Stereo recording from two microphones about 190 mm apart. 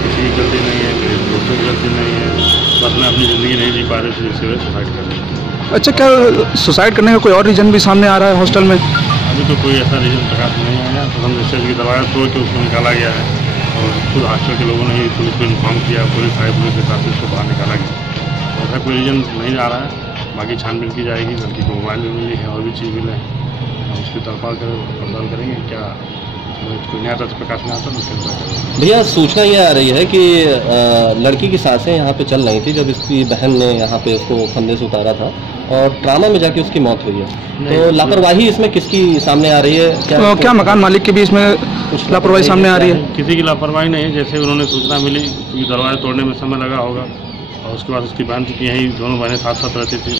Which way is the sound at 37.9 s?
40° right (ahead or behind).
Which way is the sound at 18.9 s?
5° left (ahead or behind).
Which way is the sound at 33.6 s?
35° right (ahead or behind).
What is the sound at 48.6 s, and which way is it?
A man's voice, centre (ahead or behind).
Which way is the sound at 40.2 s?
Centre (ahead or behind).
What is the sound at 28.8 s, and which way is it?
Speech, 35° right (ahead or behind).